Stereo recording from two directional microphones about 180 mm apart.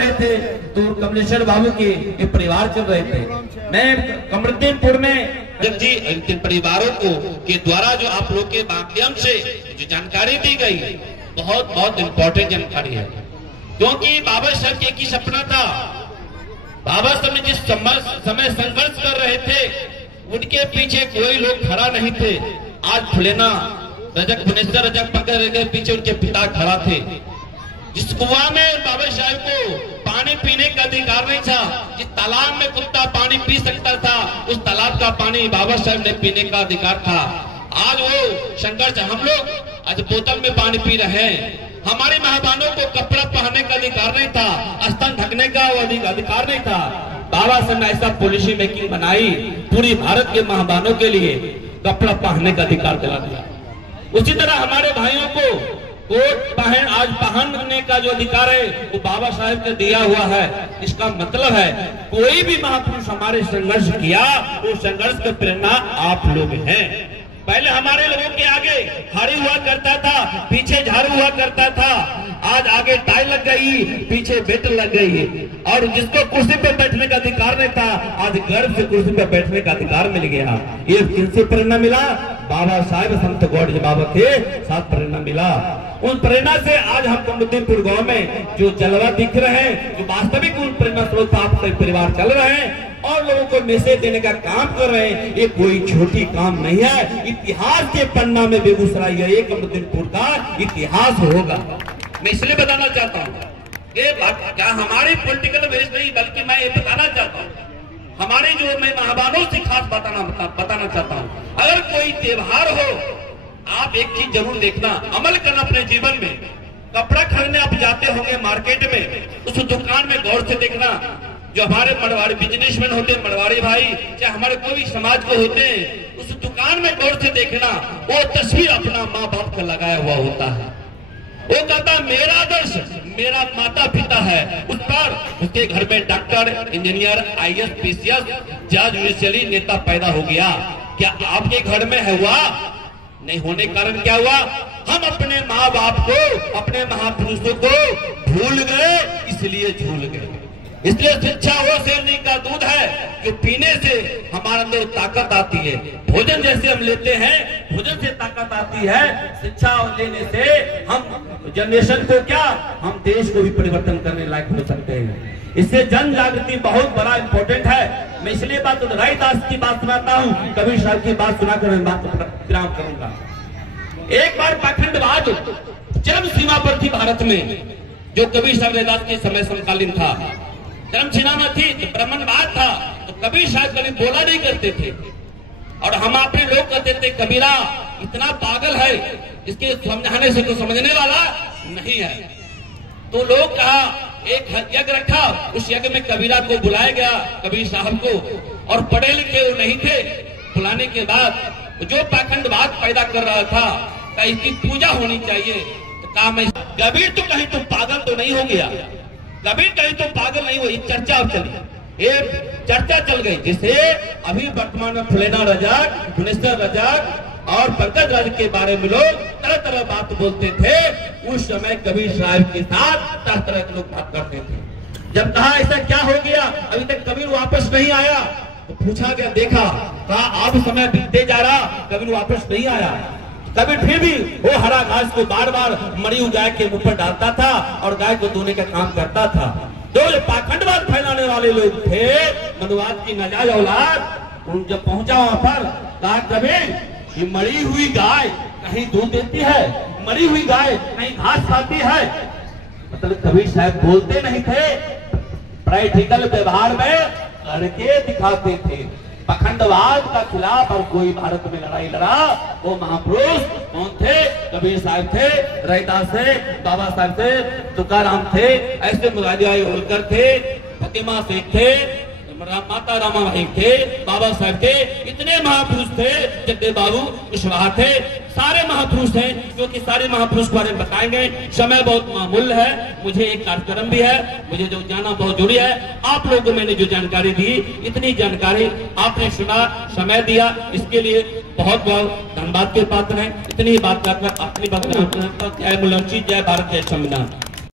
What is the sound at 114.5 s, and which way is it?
A man's voice, 50° right (ahead or behind).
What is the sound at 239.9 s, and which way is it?
A man's voice, 40° right (ahead or behind).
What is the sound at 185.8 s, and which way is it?
A man's voice, 60° right (ahead or behind).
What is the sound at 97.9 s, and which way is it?
A man's voice, 45° right (ahead or behind).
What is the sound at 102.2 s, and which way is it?
A man's voice, 55° right (ahead or behind).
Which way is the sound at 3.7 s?
80° right.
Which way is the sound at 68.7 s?
45° right (ahead or behind).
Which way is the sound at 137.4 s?
50° right (ahead or behind).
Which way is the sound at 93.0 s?
45° right (ahead or behind).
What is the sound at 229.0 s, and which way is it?
A man's voice, 50° right (ahead or behind).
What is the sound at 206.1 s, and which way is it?
A man's voice, 55° right (ahead or behind).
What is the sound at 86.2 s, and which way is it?
Speech, 45° right (ahead or behind).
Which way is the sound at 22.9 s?
50° right (ahead or behind).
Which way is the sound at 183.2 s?
60° right (ahead or behind).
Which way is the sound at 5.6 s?
55° right (ahead or behind).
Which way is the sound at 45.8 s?
45° right (ahead or behind).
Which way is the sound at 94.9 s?
45° right (ahead or behind).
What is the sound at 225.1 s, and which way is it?
A man's voice, 65° right (ahead or behind).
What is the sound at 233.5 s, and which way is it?
A man's voice, 40° right (ahead or behind).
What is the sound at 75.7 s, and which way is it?
A man's voice, 50° right (ahead or behind).